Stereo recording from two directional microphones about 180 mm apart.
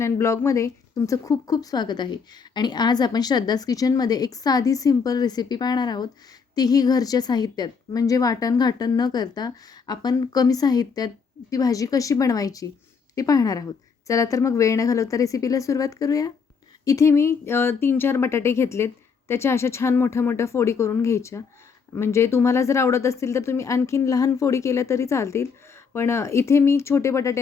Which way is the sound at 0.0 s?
15° left (ahead or behind).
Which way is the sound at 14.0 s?
20° left (ahead or behind).